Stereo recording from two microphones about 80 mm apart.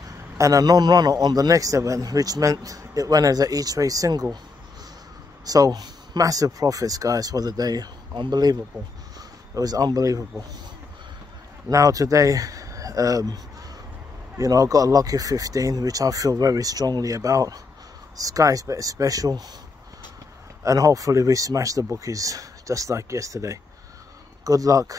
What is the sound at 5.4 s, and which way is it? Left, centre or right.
A man's voice, right.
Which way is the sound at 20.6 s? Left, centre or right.
Right.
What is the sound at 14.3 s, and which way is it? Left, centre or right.
Speech, right.